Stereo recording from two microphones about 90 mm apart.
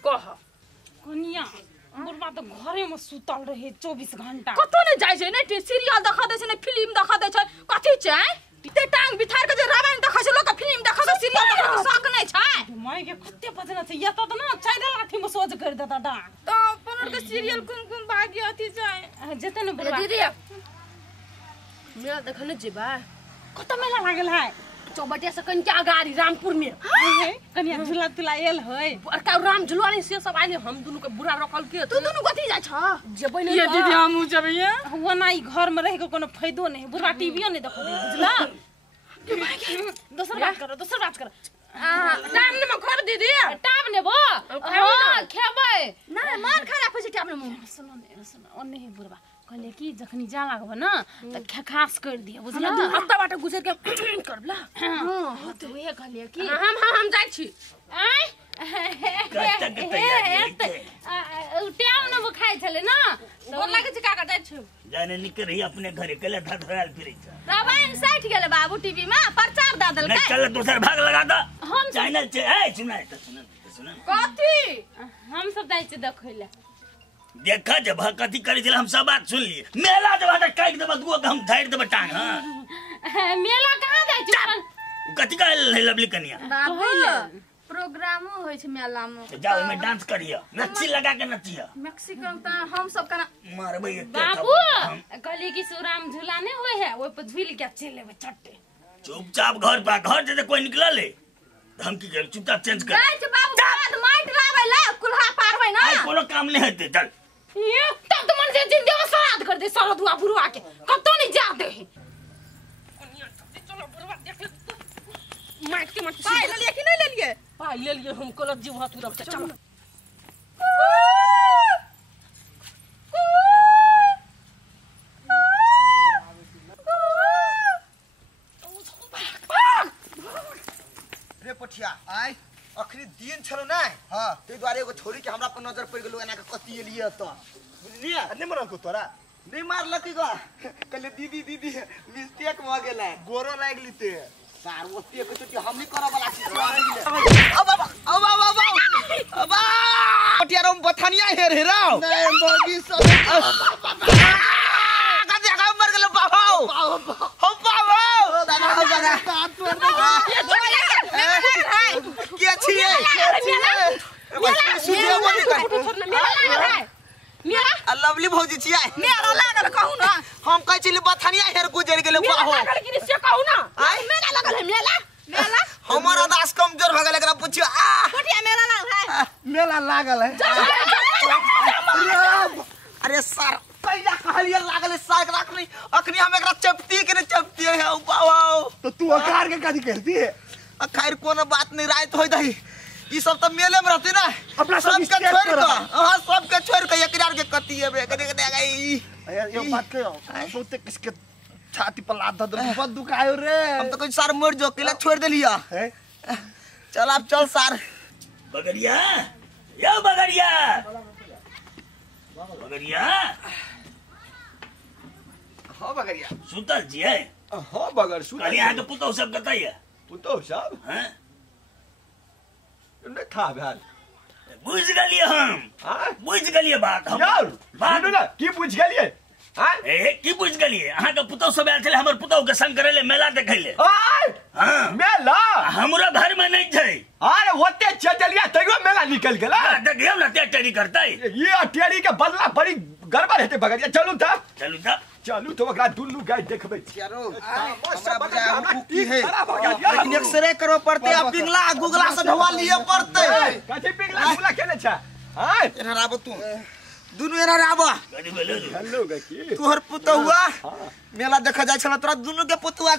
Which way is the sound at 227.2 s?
10° left (ahead or behind).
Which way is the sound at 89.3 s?
5° left (ahead or behind).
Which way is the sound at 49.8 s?
Centre (ahead or behind).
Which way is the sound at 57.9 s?
10° left (ahead or behind).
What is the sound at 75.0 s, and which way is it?
A woman's voice, 15° left (ahead or behind).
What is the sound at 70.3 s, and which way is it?
Speech, 15° right (ahead or behind).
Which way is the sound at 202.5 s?
5° left (ahead or behind).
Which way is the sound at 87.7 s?
15° right (ahead or behind).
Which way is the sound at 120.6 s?
15° right (ahead or behind).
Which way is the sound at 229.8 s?
15° right (ahead or behind).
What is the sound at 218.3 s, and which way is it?
Speech, 5° right (ahead or behind).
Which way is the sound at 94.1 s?
10° left (ahead or behind).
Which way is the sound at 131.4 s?
10° left (ahead or behind).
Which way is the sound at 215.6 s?
15° left (ahead or behind).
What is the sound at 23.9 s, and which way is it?
Speech, 5° left (ahead or behind).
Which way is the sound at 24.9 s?
5° right (ahead or behind).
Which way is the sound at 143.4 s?
10° left (ahead or behind).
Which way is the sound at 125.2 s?
25° right (ahead or behind).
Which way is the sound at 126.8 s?
20° right (ahead or behind).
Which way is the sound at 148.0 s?
10° left (ahead or behind).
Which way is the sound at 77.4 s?
5° right (ahead or behind).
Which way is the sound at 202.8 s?
10° right (ahead or behind).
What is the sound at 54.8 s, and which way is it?
Speech, 10° left (ahead or behind).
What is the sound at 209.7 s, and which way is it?
A man's voice, 35° right (ahead or behind).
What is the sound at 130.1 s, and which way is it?
Horse, 15° right (ahead or behind).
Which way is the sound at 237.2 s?
Centre (ahead or behind).